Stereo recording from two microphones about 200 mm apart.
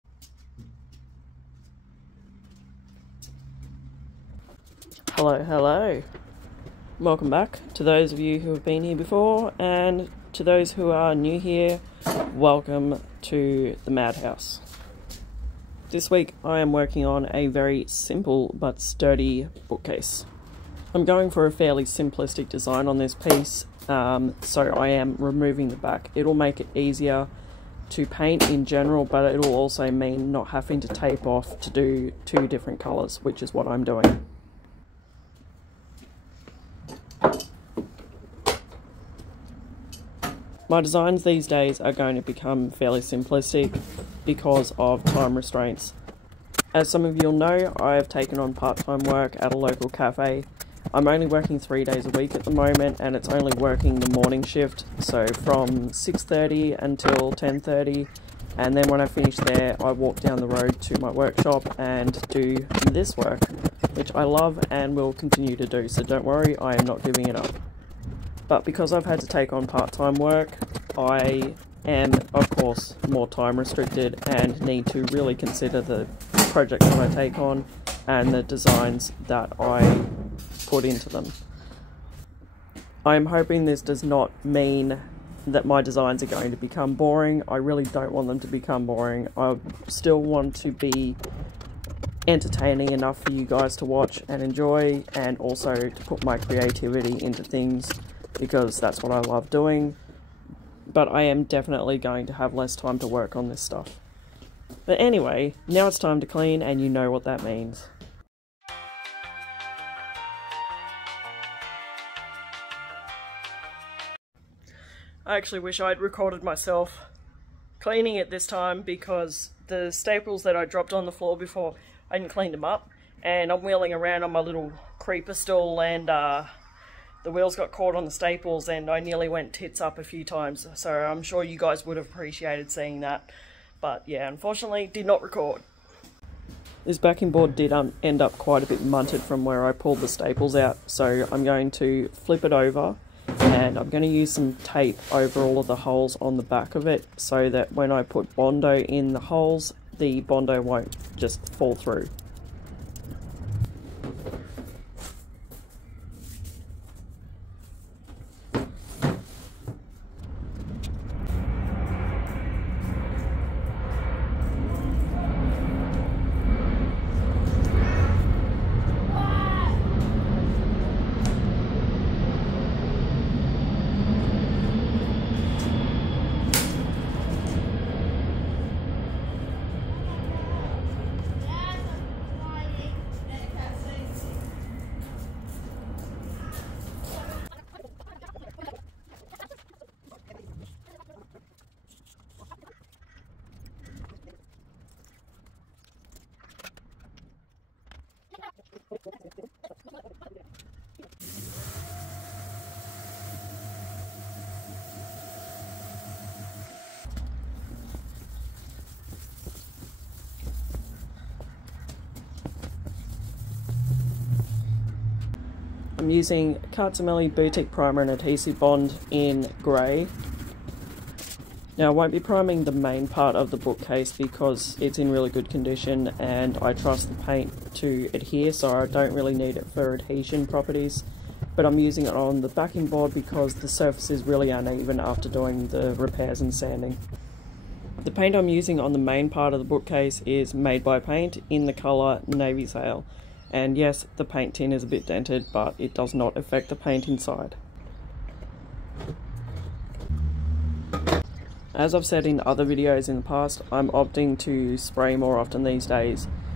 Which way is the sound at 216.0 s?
15° left (ahead or behind).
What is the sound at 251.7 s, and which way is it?
Speech, 25° left (ahead or behind).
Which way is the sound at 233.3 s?
15° left (ahead or behind).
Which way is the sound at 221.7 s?
25° left (ahead or behind).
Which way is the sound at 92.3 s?
20° left (ahead or behind).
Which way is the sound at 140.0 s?
20° left (ahead or behind).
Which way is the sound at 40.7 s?
25° left (ahead or behind).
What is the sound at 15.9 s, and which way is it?
Speech, 25° left (ahead or behind).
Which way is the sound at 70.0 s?
25° left (ahead or behind).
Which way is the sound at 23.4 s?
20° left (ahead or behind).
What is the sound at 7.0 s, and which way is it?
Speech, 25° left (ahead or behind).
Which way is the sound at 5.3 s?
20° left (ahead or behind).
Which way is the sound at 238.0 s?
30° left (ahead or behind).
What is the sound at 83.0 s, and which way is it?
Speech, 20° left (ahead or behind).